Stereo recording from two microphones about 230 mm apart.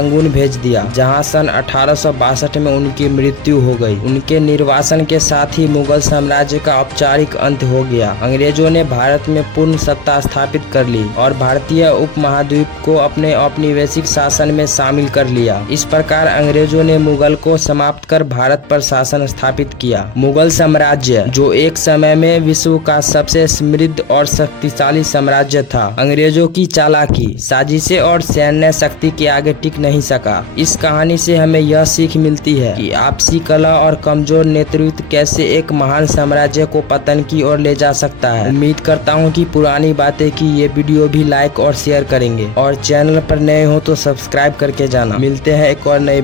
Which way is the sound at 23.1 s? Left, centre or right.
Left.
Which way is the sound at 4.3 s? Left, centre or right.
Left.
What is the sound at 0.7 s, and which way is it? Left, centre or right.
Speech, left.